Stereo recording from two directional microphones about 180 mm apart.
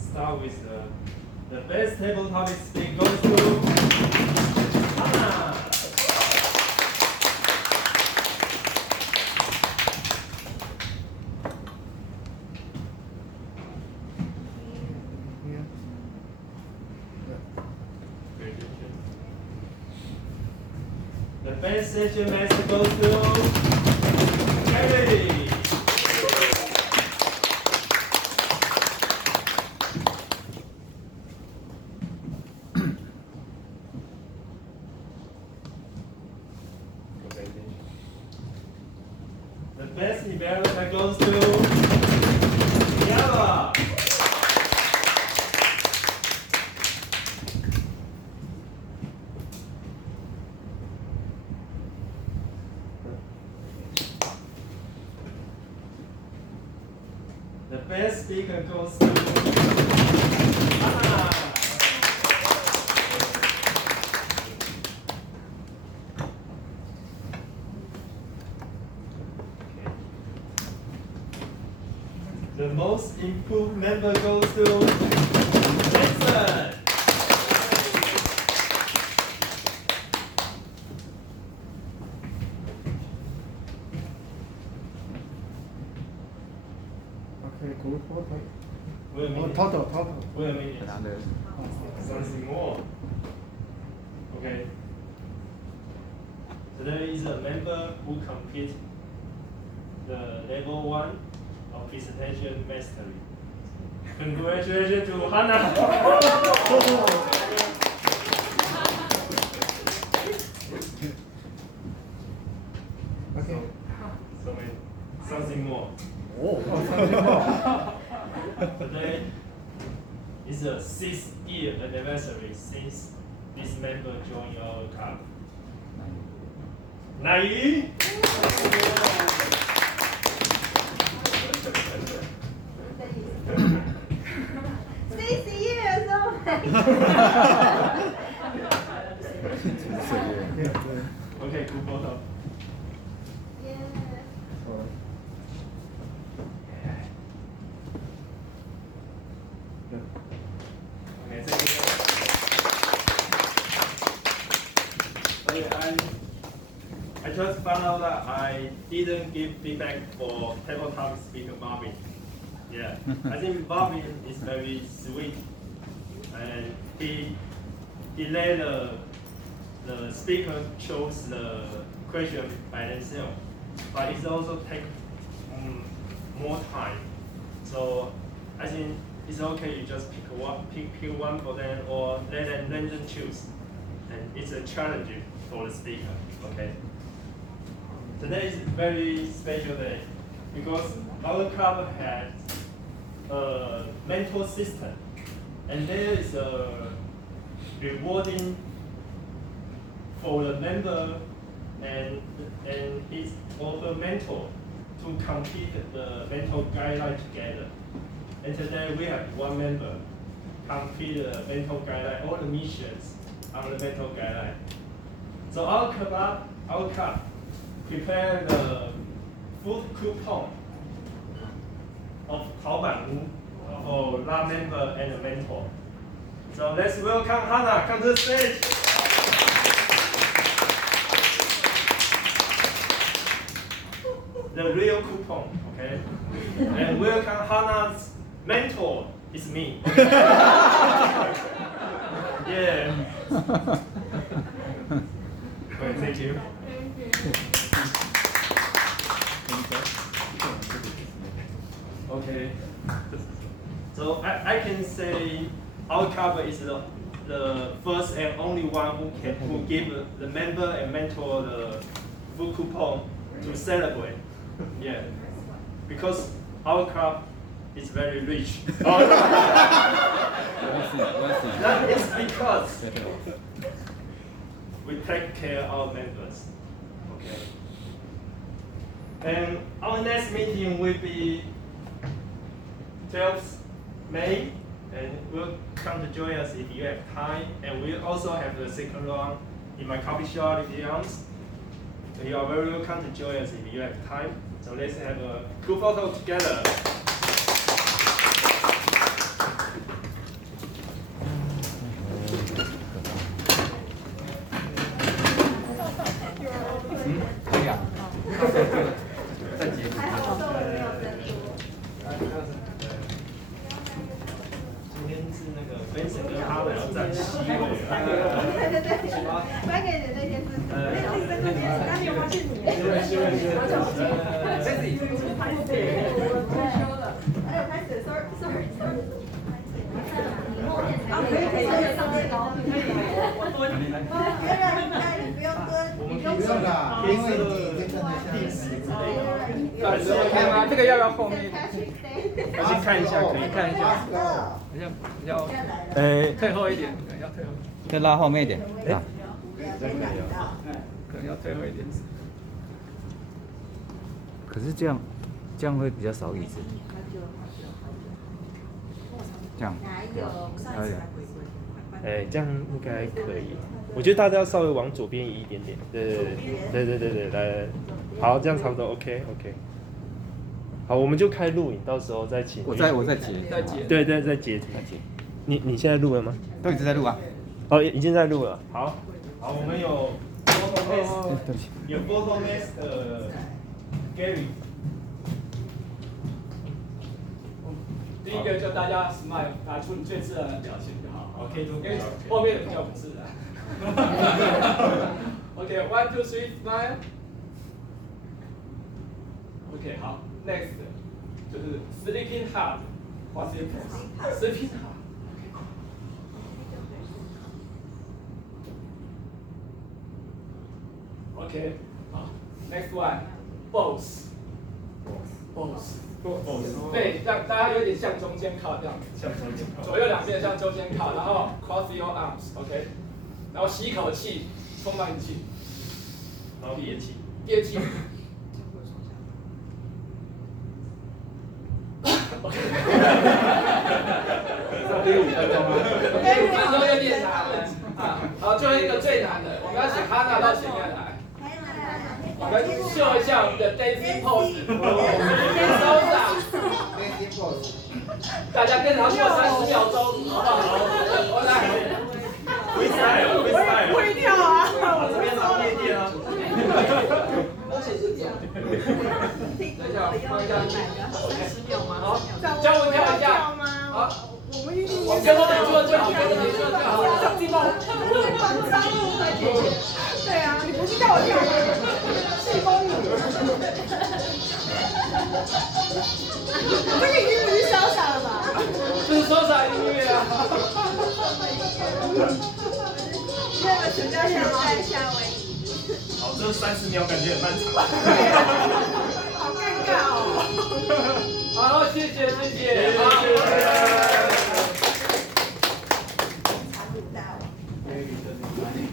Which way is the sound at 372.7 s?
20° left (ahead or behind).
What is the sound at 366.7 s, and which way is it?
Speech, 10° right (ahead or behind).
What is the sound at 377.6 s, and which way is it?
Speech, 10° right (ahead or behind).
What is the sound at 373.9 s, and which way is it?
Speech, 10° right (ahead or behind).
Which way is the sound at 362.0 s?
15° right (ahead or behind).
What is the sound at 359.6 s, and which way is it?
A man's voice, 5° left (ahead or behind).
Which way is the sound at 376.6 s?
5° left (ahead or behind).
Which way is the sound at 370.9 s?
10° right (ahead or behind).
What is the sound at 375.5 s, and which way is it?
Speech, 25° right (ahead or behind).